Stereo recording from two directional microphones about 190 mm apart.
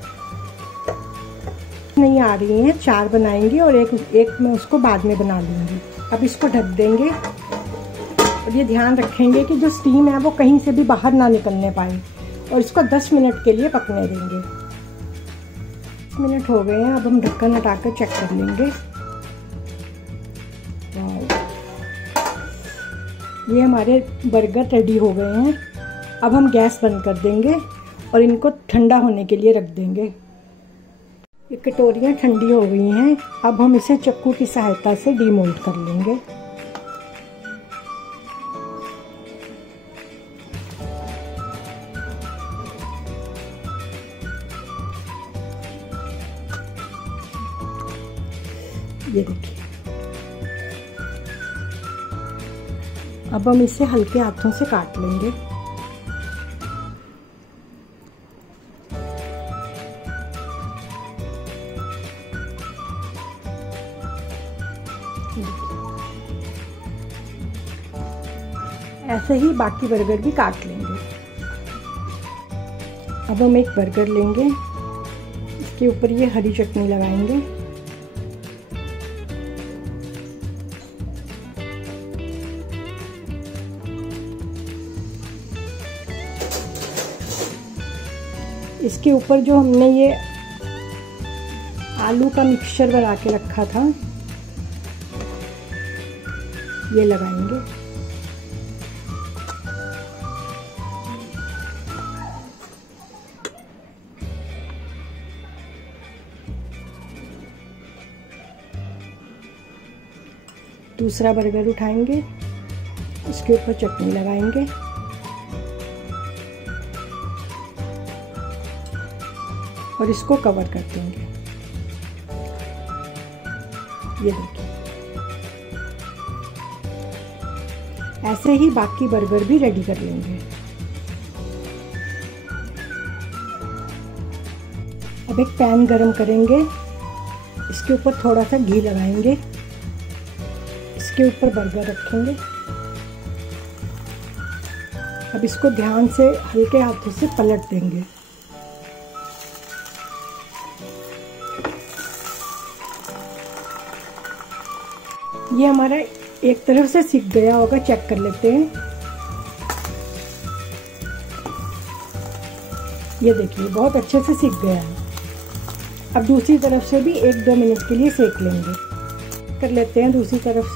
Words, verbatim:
नहीं आ रही हैं, चार बनाएंगे और एक एक मैं उसको बाद में बना लूँगी। अब इसको ढक देंगे और ये ध्यान रखेंगे कि जो स्टीम है वो कहीं से भी बाहर ना निकलने पाए और इसको दस मिनट के लिए पकने देंगे। दस मिनट हो गए हैं, अब हम ढक्कन हटा कर चेक कर लेंगे। ये हमारे बर्गर रेडी हो गए हैं। अब हम गैस बंद कर देंगे और इनको ठंडा होने के लिए रख देंगे। ये कटोरियाँ ठंडी हो गई हैं। अब हम इसे चाकू की सहायता से डीमोल्ड कर लेंगे। ये देखिए, अब हम इसे हल्के हाथों से काट लेंगे। ऐसे ही बाकी बर्गर भी काट लेंगे। अब हम एक बर्गर लेंगे, इसके ऊपर ये हरी चटनी लगाएंगे। इसके ऊपर जो हमने ये आलू का मिक्सचर बना के रखा था ये लगाएंगे। दूसरा बर्गर उठाएंगे, इसके ऊपर चटनी लगाएंगे। और इसको कवर कर देंगे। ये देखिए, ऐसे ही बाकी बर्गर भी रेडी कर लेंगे। अब एक पैन गरम करेंगे, इसके ऊपर थोड़ा सा घी लगाएंगे, इसके ऊपर बर्गर रखेंगे। अब इसको ध्यान से हल्के हाथों से पलट देंगे। ये हमारा एक तरफ से सिक गया होगा, चेक कर लेते हैं। ये देखिए, बहुत अच्छे से सिक गया है। अब दूसरी तरफ से भी एक दो मिनट के लिए सेक लेंगे। कर लेते हैं दूसरी तरफ से।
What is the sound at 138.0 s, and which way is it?
Speech, 45° right (ahead or behind).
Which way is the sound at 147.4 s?
40° right (ahead or behind).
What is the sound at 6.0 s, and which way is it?
A woman's voice, 50° left (ahead or behind).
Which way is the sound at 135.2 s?
40° right (ahead or behind).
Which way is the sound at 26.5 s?
35° left (ahead or behind).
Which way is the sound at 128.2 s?
40° right (ahead or behind).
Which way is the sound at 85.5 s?
Centre (ahead or behind).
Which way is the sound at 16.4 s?
55° left (ahead or behind).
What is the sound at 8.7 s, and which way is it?
A woman's voice, 50° left (ahead or behind).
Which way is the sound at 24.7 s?
30° left (ahead or behind).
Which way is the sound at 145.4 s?
45° right (ahead or behind).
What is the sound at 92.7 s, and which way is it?
Speech, 45° right (ahead or behind).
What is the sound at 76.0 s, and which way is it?
Speech, 55° right (ahead or behind).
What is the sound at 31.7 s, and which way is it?
A woman's voice, 50° left (ahead or behind).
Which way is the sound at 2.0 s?
40° left (ahead or behind).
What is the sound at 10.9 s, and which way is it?
Speech, 20° left (ahead or behind).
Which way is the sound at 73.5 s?
55° right (ahead or behind).